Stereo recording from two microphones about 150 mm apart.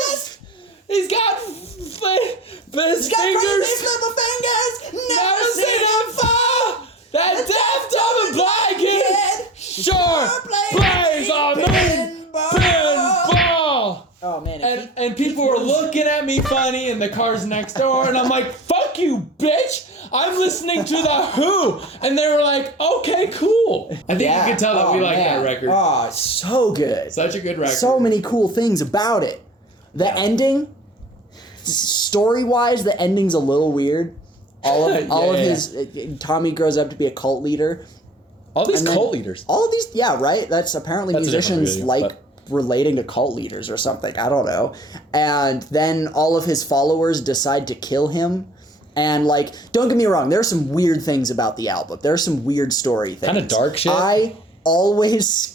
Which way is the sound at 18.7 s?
45° left (ahead or behind).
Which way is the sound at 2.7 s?
35° left (ahead or behind).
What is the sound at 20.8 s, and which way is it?
Speech, 45° left (ahead or behind).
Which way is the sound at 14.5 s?
40° left (ahead or behind).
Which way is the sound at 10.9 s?
35° left (ahead or behind).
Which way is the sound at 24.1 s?
50° left (ahead or behind).